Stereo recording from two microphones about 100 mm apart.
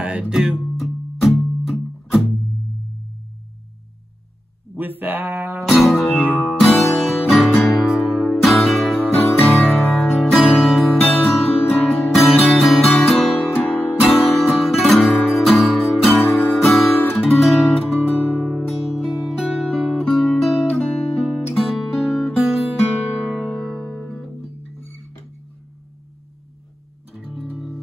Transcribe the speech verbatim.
I do. Without you.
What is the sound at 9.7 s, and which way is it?
Music, centre (ahead or behind).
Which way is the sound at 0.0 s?
10° right (ahead or behind).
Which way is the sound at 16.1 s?
25° left (ahead or behind).